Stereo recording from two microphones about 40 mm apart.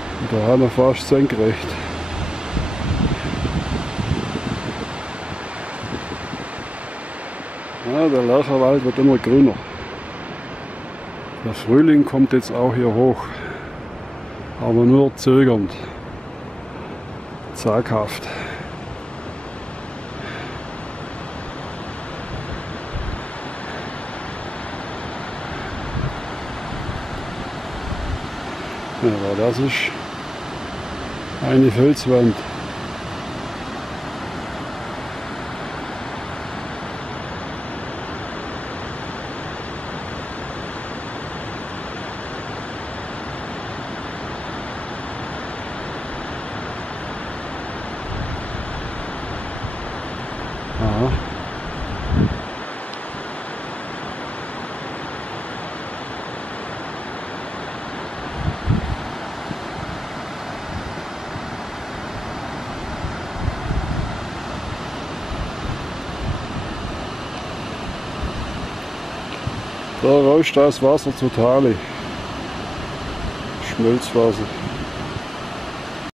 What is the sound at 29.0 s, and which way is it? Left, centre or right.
Speech, centre.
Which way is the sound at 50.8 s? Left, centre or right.
Left.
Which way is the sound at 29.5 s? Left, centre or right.
Centre.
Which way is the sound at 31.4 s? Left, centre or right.
Centre.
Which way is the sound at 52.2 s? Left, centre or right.
Left.